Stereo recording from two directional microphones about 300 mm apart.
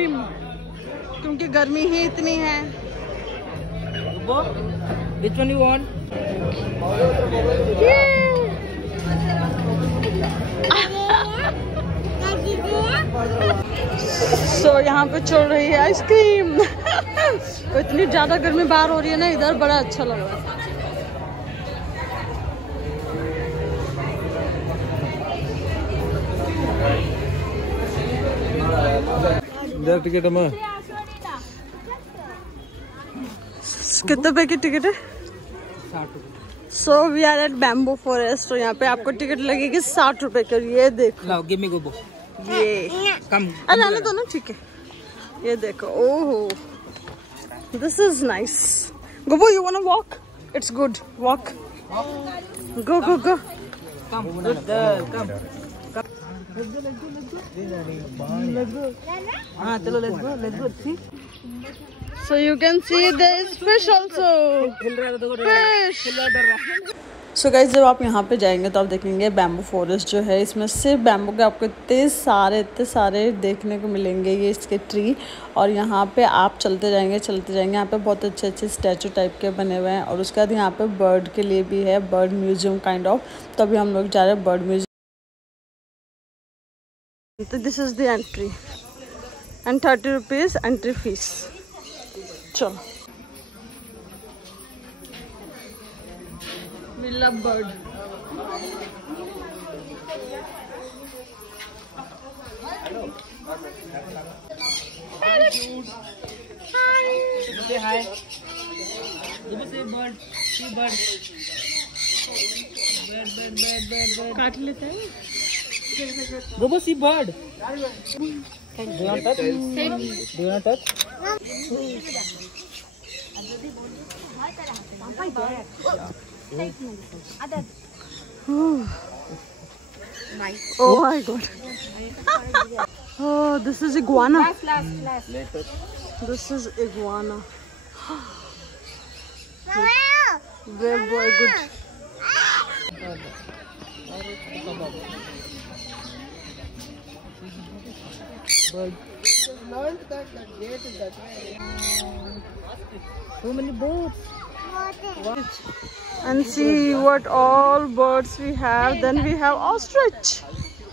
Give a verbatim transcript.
क्योंकि गर्मी ही इतनी है। Which one you want? So so, यहाँ पे चल रही है आइसक्रीम। तो इतनी ज्यादा गर्मी बाहर हो रही है ना, इधर बड़ा अच्छा लग रहा है। टिकट कितने रुपए की टिकट है? So we are eight bamboo forest. तो यहाँ पे आपको टिकट लगेगी साठ रुपए की। ये देखो, गिव मी गोबो। ये कम अरे दो ना, ठीक है। ये देखो, ओहो this is nice. Gobo you want to walk? It's good, walk, go go go. Come good girl, कम हाँ चलो let's go, let's go. C so you can see there is fish also, fish। So so guys, जब आप यहाँ पे जाएंगे तो आप देखेंगे बैम्बू फॉरेस्ट जो है, इसमें सिर्फ बैम्बू के आपको इतने सारे इतने सारे देखने को मिलेंगे, ये इसके ट्री। और यहाँ पे आप चलते जाएंगे चलते जाएंगे यहाँ पे बहुत अच्छे अच्छे स्टैचू टाइप के बने हुए हैं। और उसके बाद यहाँ पे बर्ड के लिए भी है, बर्ड म्यूजियम काइंड ऑफ। तो अभी हम लोग जा रहे हैं बर्ड म्यूजियम। तो this is the entry and thirty rupees entry fees. चलो, we love bird। Parrot। Hi। Say hi। You say bird, see bird। Bird, bird, bird, bird, bird। काट लेते हैं। Go see bird। Do you want touch? Do you want touch? Oh my god! Oh, this is iguana. This is iguana. Very very good. Bird. Learned that the gate is that way. So many birds. What? And see what all birds we have. Then we have ostrich.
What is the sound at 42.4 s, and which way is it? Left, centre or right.
Speech, left.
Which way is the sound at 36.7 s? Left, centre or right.
Centre.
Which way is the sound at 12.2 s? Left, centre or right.
Centre.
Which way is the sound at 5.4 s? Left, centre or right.
Right.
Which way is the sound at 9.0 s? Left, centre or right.
Centre.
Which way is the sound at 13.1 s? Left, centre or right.
Centre.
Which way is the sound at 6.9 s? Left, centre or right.
Centre.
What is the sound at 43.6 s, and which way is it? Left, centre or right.
A woman's voice, centre.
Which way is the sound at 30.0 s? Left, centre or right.
Left.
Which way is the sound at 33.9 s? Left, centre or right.
Centre.